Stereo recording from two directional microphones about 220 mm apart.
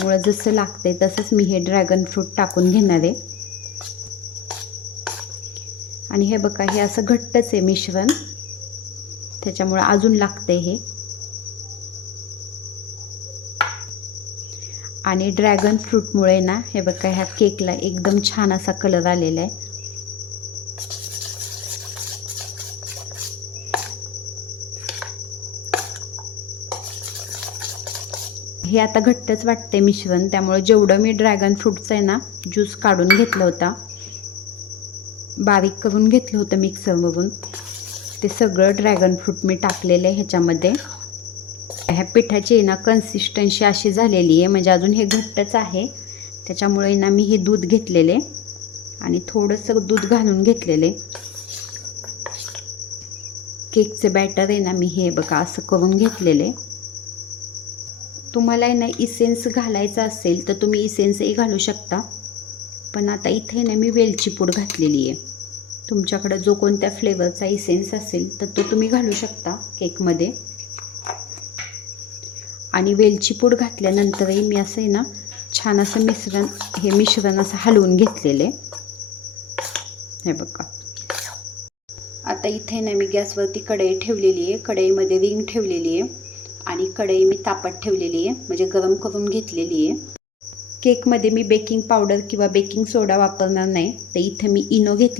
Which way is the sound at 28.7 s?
50° left (ahead or behind).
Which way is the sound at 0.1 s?
45° left (ahead or behind).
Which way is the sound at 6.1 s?
45° left (ahead or behind).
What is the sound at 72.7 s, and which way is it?
Speech, 45° left (ahead or behind).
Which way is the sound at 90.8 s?
40° left (ahead or behind).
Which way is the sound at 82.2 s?
10° right (ahead or behind).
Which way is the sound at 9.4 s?
50° left (ahead or behind).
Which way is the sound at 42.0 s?
50° left (ahead or behind).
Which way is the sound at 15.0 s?
45° left (ahead or behind).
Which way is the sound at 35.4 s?
45° left (ahead or behind).